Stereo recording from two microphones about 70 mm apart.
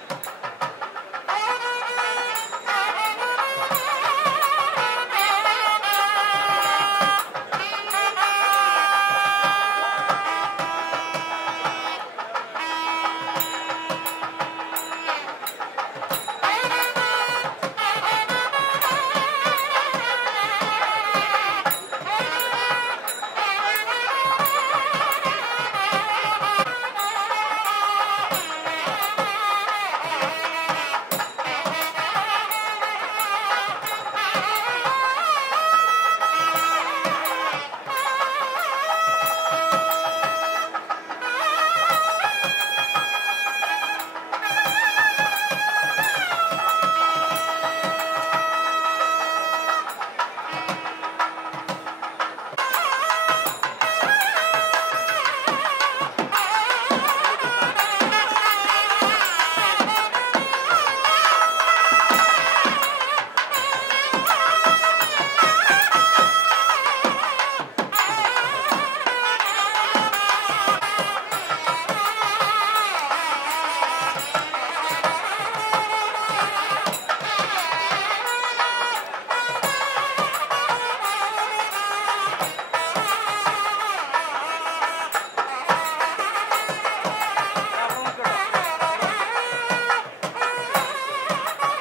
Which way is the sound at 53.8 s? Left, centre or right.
Right.